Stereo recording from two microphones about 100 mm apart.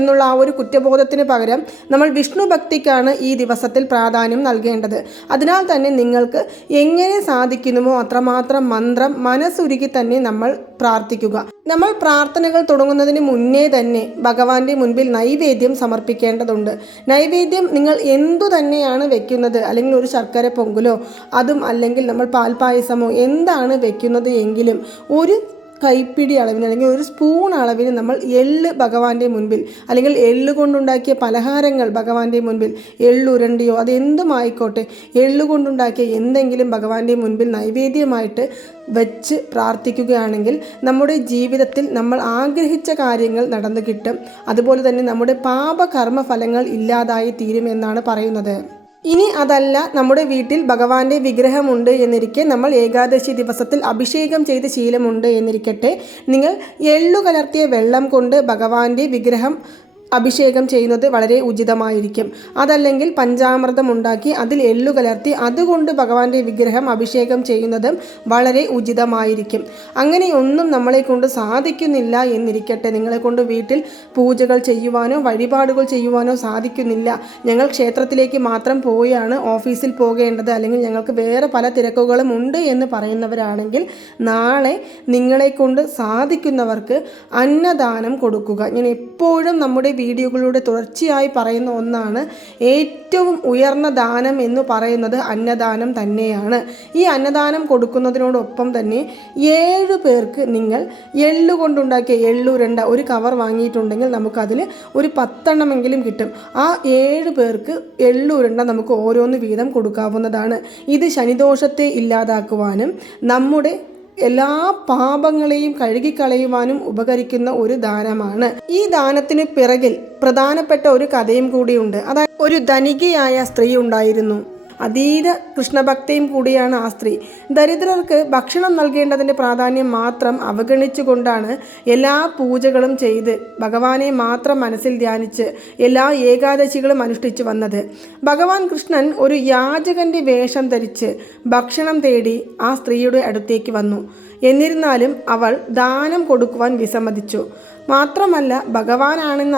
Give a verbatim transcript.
എന്നുള്ള ആ ഒരു കുറ്റബോധത്തിന് പകരം നമ്മൾ വിഷ്ണു ഭക്തിക്കാണ് ഈ ദിവസത്തിൽ പ്രാധാന്യം നൽകേണ്ടത്. അതിനാൽ തന്നെ നിങ്ങൾക്ക് എങ്ങനെ സാധിക്കുന്നുമോ അത്രമാത്രം മന്ത്രം മനസ്സുരുക്കി തന്നെ നമ്മൾ പ്രാർത്ഥിക്കുക. നമ്മൾ പ്രാർത്ഥനകൾ തുടങ്ങുന്നതിന് മുന്നേ തന്നെ ഭഗവാന്റെ മുൻപിൽ നൈവേദ്യം സമർപ്പിക്കേണ്ടതുണ്ട്. നൈവേദ്യം നിങ്ങൾ എന്തു തന്നെയാണ് വെക്കുന്നത്, അല്ലെങ്കിൽ ഒരു ശർക്കര പൊങ്കലോ അതും അല്ലെങ്കിൽ നമ്മൾ പാൽപ്പായസമോ എന്താണ് വെക്കുന്നത് എങ്കിലും ഒരു കൈപ്പിടി അളവിന് അല്ലെങ്കിൽ ഒരു സ്പൂൺ അളവിന് നമ്മൾ എള്ള് ഭഗവാന്റെ മുൻപിൽ, അല്ലെങ്കിൽ എള്ള് കൊണ്ടുണ്ടാക്കിയ പലഹാരങ്ങൾ ഭഗവാന്റെ മുൻപിൽ, എള്ളുരണ്ടിയോ അതെന്തുമായിക്കോട്ടെ, എള്ള് കൊണ്ടുണ്ടാക്കിയ എന്തെങ്കിലും ഭഗവാന്റെ മുൻപിൽ നൈവേദ്യമായിട്ട് വെച്ച് പ്രാർത്ഥിക്കുകയാണെങ്കിൽ നമ്മുടെ ജീവിതത്തിൽ നമ്മൾ ആഗ്രഹിച്ച കാര്യങ്ങൾ നടന്നു കിട്ടും. അതുപോലെ തന്നെ നമ്മുടെ പാപകർമ്മ ഫലങ്ങൾ ഇല്ലാതായി തീരുമെന്നാണ് പറയുന്നത്. ഇനി അതല്ല, നമ്മുടെ വീട്ടിൽ ഭഗവാന്റെ വിഗ്രഹമുണ്ട് എന്നിരിക്കെ നമ്മൾ ഏകാദശി ദിവസത്തിൽ അഭിഷേകം ചെയ്ത് ശീലമുണ്ട് എന്നിരിക്കട്ടെ, നിങ്ങൾ എള്ളു കലർത്തിയ വെള്ളം കൊണ്ട് ഭഗവാന്റെ വിഗ്രഹം അഭിഷേകം ചെയ്യുന്നത് വളരെ ഉചിതമായിരിക്കും. അതല്ലെങ്കിൽ പഞ്ചാമൃതം ഉണ്ടാക്കി അതിൽ എള്ളു കലർത്തി അതുകൊണ്ട് ഭഗവാന്റെ വിഗ്രഹം അഭിഷേകം ചെയ്യുന്നതും വളരെ ഉചിതമായിരിക്കും. അങ്ങനെയൊന്നും നമ്മളെ കൊണ്ട് സാധിക്കുന്നില്ല എന്നിരിക്കട്ടെ, നിങ്ങളെ കൊണ്ട് വീട്ടിൽ പൂജകൾ ചെയ്യുവാനോ വഴിപാടുകൾ ചെയ്യുവാനോ സാധിക്കുന്നില്ല, ഞങ്ങൾ ക്ഷേത്രത്തിലേക്ക് മാത്രം പോയാണ് ഓഫീസിൽ പോകേണ്ടത്, അല്ലെങ്കിൽ ഞങ്ങൾക്ക് വേറെ പല തിരക്കുകളും ഉണ്ട് എന്ന് പറയുന്നവരാണെങ്കിൽ നാളെ നിങ്ങളെ കൊണ്ട് സാധിക്കുന്നവർക്ക് അന്നദാനം കൊടുക്കുക. ഞാൻ എപ്പോഴും നമ്മുടെ വീഡിയോകളിലൂടെ തുടർച്ചയായി പറയുന്ന ഒന്നാണ്, ഏറ്റവും ഉയർന്ന ദാനം എന്ന് പറയുന്നത് അന്നദാനം തന്നെയാണ്. ഈ അന്നദാനം കൊടുക്കുന്നതിനോടൊപ്പം തന്നെ ഏഴു പേർക്ക് നിങ്ങൾ എള്ളു കൊണ്ടുണ്ടാക്കിയ എള്ളുരണ്ട ഒരു കവർ വാങ്ങിയിട്ടുണ്ടെങ്കിൽ നമുക്കതിൽ ഒരു പത്തെണ്ണമെങ്കിലും കിട്ടും. ആ ഏഴു പേർക്ക് എള്ളുരണ്ട നമുക്ക് ഓരോന്ന് വീതം കൊടുക്കാവുന്നതാണ്. ഇത് ശനിദോഷത്തെ ഇല്ലാതാക്കുവാനും നമ്മുടെ എല്ലാ പാപങ്ങളെയും കഴുകിക്കളയുവാനും ഉപകരിക്കുന്ന ഒരു ദാനമാണ്. ഈ ദാനത്തിന് പിറകിൽ പ്രധാനപ്പെട്ട ഒരു കഥയും കൂടിയുണ്ട്. അതായത് ഒരു ധനികയായ സ്ത്രീ ഉണ്ടായിരുന്നു. അതീത കൃഷ്ണഭക്തയും കൂടിയാണ് ആ സ്ത്രീ. ദരിദ്രർക്ക് ഭക്ഷണം നൽകേണ്ടതിൻ്റെ പ്രാധാന്യം മാത്രം അവഗണിച്ചുകൊണ്ടാണ് എല്ലാ പൂജകളും ചെയ്ത് ഭഗവാനെ മാത്രം മനസ്സിൽ ധ്യാനിച്ച് എല്ലാ ഏകാദശികളും അനുഷ്ഠിച്ചു വന്നത്. ഭഗവാൻ കൃഷ്ണൻ ഒരു യാചകന്റെ വേഷം ധരിച്ച് ഭക്ഷണം തേടി ആ സ്ത്രീയുടെ അടുത്തേക്ക് വന്നു. എന്നിരുന്നാലും അവൾ ദാനം കൊടുക്കുവാൻ വിസമ്മതിച്ചു. മാത്രമല്ല ഭഗവാനാണെന്ന്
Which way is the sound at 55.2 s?
45° right (ahead or behind).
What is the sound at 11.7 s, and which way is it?
A woman's voice, 45° right (ahead or behind).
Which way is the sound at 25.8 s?
75° right (ahead or behind).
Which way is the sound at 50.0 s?
25° right (ahead or behind).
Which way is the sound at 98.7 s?
40° right (ahead or behind).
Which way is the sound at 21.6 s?
45° right (ahead or behind).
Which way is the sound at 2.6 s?
40° right (ahead or behind).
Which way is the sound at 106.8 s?
50° right (ahead or behind).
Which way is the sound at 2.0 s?
20° right (ahead or behind).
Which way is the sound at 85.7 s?
40° right (ahead or behind).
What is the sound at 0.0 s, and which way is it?
A woman's voice, 30° right (ahead or behind).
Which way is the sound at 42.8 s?
30° right (ahead or behind).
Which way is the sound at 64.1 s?
45° right (ahead or behind).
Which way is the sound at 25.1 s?
40° right (ahead or behind).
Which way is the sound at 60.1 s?
55° right (ahead or behind).